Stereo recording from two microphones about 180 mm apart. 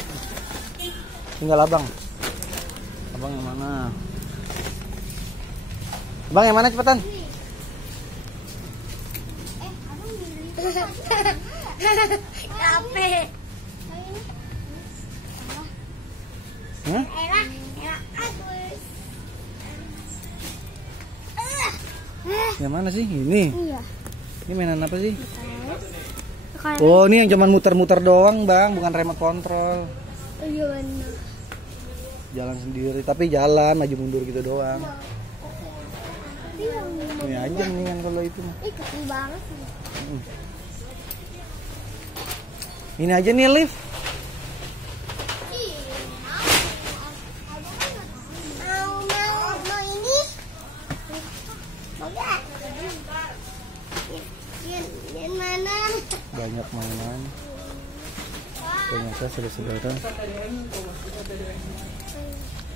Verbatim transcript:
Tinggal abang. Abang yang mana? Abang yang mana cepetan? Eh, abang milih. Capek. Hmm? Elah, elah, agus. Yang mana sih? Ini? Iya. Ini mainan apa sih? Oh, ini yang cuman muter-muter doang, Bang, bukan remote control. Iya benar. Jalan sendiri, tapi jalan maju mundur gitu doang. Ini aja mendingan kalau itu mah. Ih, kecil banget sih. Hmm. Ini aja nih lift. Banyak mainan. Ternyata saudara-saudara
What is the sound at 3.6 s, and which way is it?
Speech, 15° right (ahead or behind).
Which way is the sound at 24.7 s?
55° right (ahead or behind).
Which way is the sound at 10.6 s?
50° left (ahead or behind).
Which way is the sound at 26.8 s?
35° right (ahead or behind).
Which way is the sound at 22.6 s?
30° right (ahead or behind).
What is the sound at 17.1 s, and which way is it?
Speech, 50° left (ahead or behind).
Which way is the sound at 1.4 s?
25° right (ahead or behind).